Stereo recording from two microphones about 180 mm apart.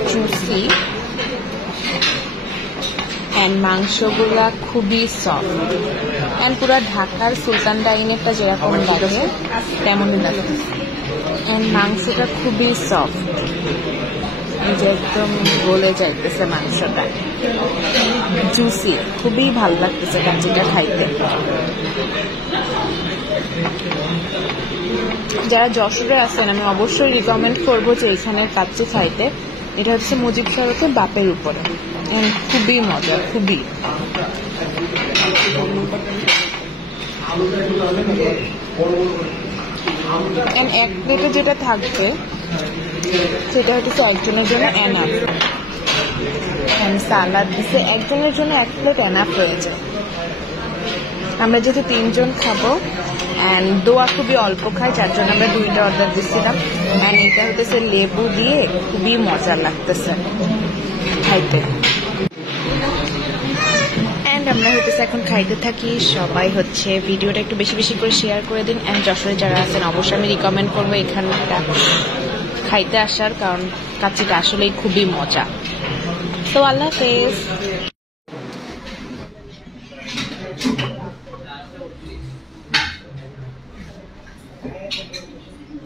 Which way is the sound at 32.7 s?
15° left (ahead or behind).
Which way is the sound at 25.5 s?
20° left (ahead or behind).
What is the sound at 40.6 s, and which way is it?
Speech, 20° left (ahead or behind).